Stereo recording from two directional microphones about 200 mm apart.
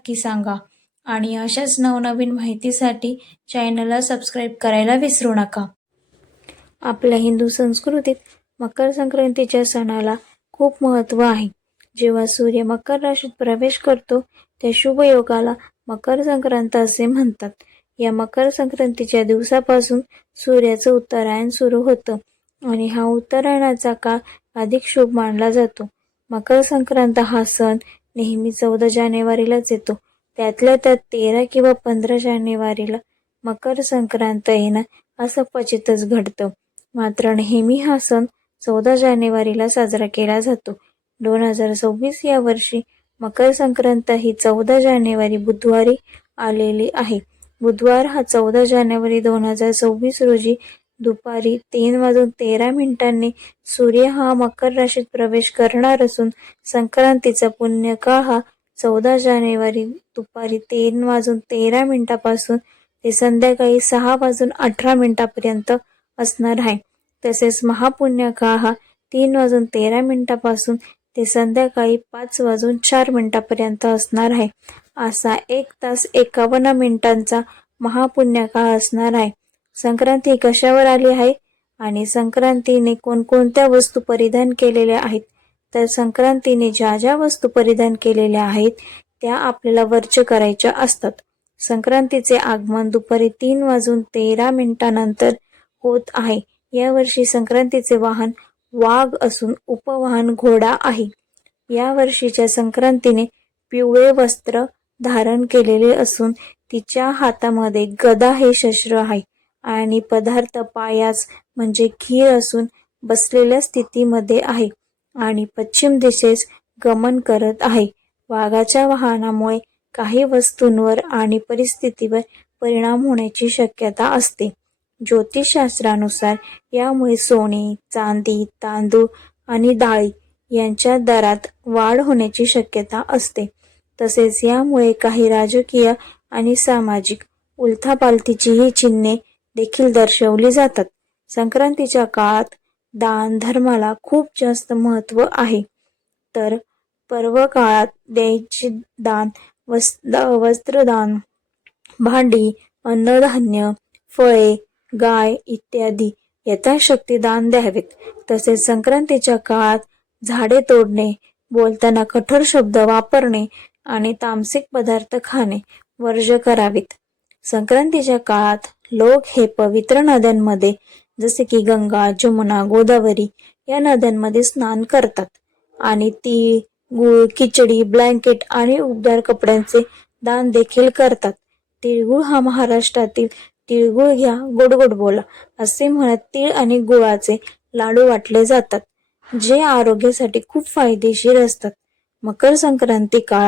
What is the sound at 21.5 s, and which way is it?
A woman's voice, 10° right (ahead or behind).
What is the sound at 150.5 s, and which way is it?
Speech, 15° right (ahead or behind).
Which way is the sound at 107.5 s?
10° right (ahead or behind).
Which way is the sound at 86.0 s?
10° right (ahead or behind).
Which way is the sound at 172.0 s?
15° right (ahead or behind).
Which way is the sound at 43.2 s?
10° right (ahead or behind).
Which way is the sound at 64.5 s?
10° right (ahead or behind).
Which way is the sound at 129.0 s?
15° right (ahead or behind).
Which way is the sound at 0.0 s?
5° right (ahead or behind).